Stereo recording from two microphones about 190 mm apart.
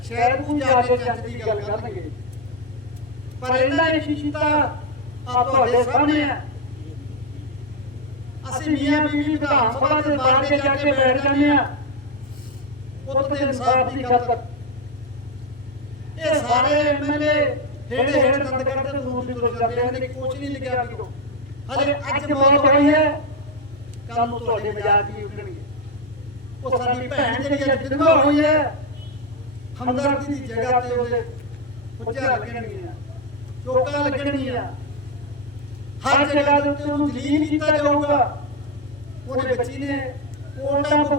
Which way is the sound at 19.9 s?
Centre (ahead or behind).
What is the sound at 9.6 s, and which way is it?
A man's voice, 50° right (ahead or behind).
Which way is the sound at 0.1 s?
Centre (ahead or behind).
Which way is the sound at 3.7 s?
Centre (ahead or behind).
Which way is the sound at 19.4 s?
50° right (ahead or behind).